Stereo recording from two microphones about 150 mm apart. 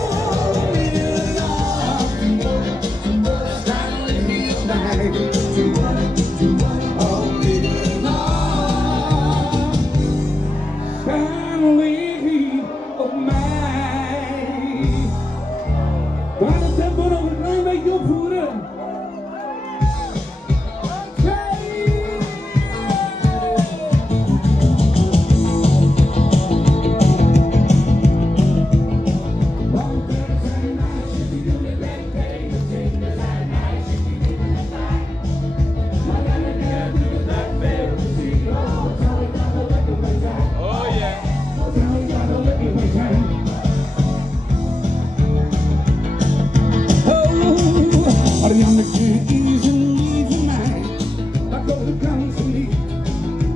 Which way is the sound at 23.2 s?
50° left (ahead or behind).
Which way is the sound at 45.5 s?
60° right (ahead or behind).